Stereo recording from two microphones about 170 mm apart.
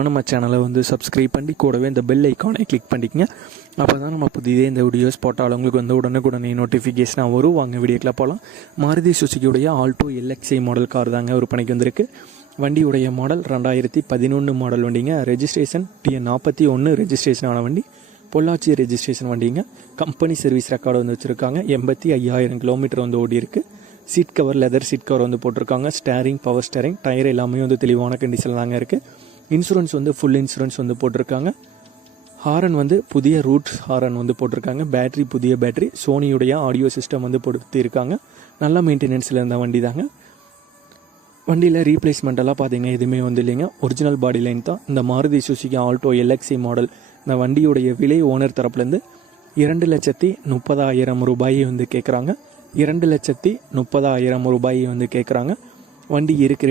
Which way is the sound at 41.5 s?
50° right (ahead or behind).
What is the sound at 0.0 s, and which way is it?
A man's voice, 60° right (ahead or behind).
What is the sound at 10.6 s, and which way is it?
Speech, 50° right (ahead or behind).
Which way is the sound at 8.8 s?
90° right.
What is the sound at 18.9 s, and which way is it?
Speech, 50° right (ahead or behind).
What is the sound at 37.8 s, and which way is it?
A man's voice, 40° right (ahead or behind).